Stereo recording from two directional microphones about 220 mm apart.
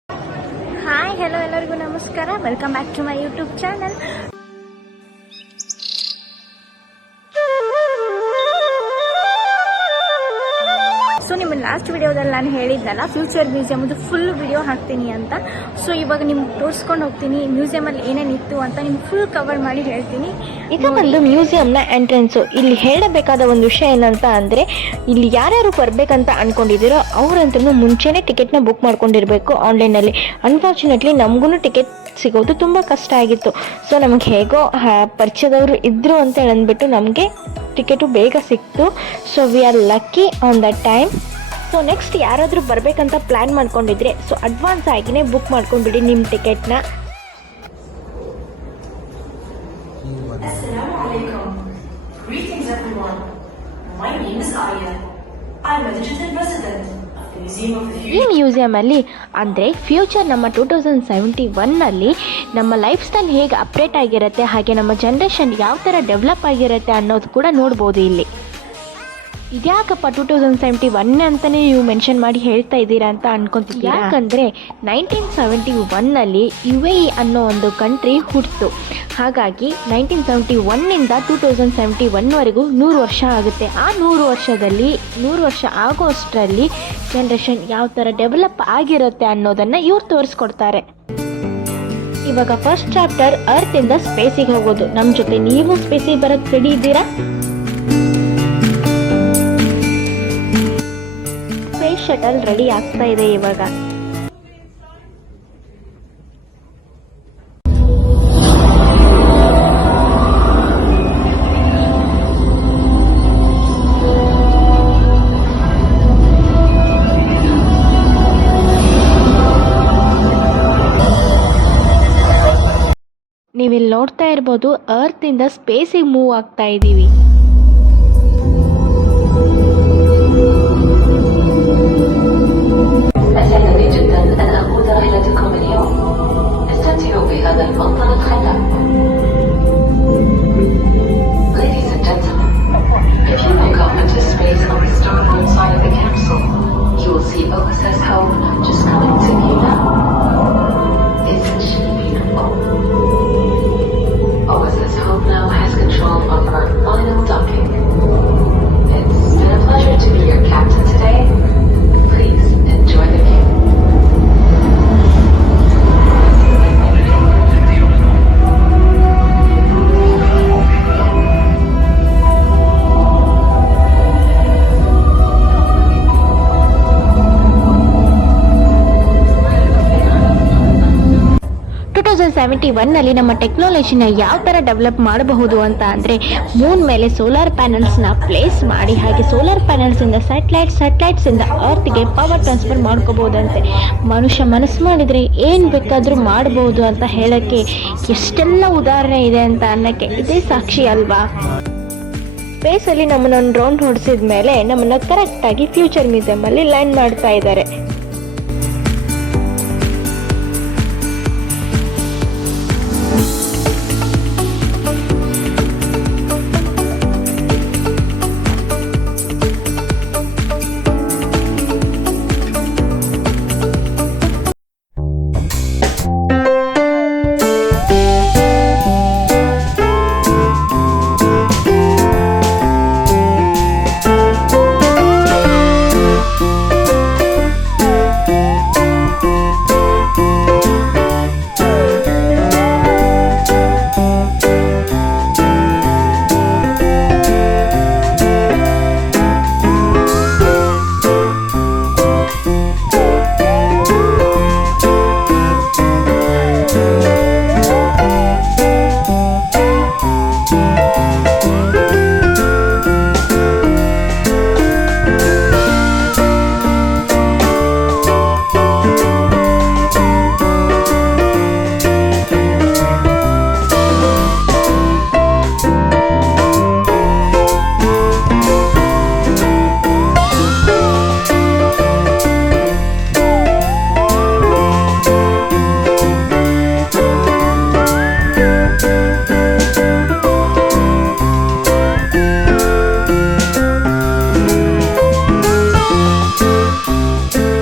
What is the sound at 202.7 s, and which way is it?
A woman's voice, 35° right (ahead or behind).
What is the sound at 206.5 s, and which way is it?
Speech, 30° right (ahead or behind).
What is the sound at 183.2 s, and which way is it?
A woman's voice, 40° right (ahead or behind).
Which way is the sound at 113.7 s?
20° right (ahead or behind).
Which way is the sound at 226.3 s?
Centre (ahead or behind).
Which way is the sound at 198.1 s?
40° right (ahead or behind).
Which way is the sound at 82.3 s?
45° right (ahead or behind).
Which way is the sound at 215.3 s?
Centre (ahead or behind).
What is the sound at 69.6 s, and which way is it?
Speech, 45° right (ahead or behind).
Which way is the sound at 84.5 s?
40° right (ahead or behind).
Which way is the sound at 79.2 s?
45° right (ahead or behind).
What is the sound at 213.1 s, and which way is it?
Music, centre (ahead or behind).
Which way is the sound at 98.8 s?
Centre (ahead or behind).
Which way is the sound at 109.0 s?
10° left (ahead or behind).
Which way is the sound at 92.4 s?
35° right (ahead or behind).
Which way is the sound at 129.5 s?
20° left (ahead or behind).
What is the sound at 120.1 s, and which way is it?
Music, 20° left (ahead or behind).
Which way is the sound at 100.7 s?
Centre (ahead or behind).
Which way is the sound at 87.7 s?
35° right (ahead or behind).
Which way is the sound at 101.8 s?
30° right (ahead or behind).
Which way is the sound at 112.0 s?
10° left (ahead or behind).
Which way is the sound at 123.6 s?
50° right (ahead or behind).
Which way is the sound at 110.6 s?
10° left (ahead or behind).